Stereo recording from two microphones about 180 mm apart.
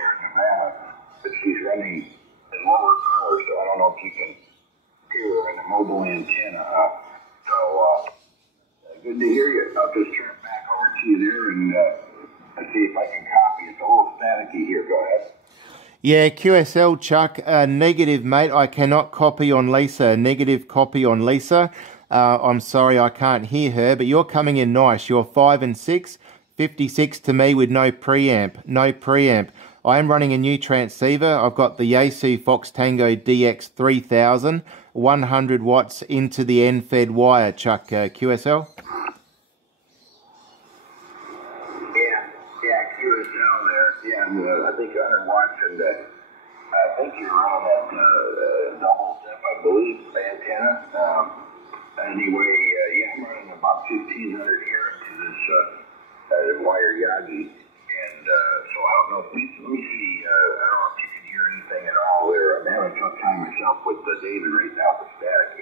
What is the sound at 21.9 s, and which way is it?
Speech, 40° right (ahead or behind).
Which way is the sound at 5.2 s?
40° right (ahead or behind).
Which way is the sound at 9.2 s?
40° right (ahead or behind).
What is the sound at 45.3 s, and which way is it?
Speech, 35° right (ahead or behind).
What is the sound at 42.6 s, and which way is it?
Radio, 40° right (ahead or behind).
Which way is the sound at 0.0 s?
45° right (ahead or behind).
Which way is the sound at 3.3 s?
40° right (ahead or behind).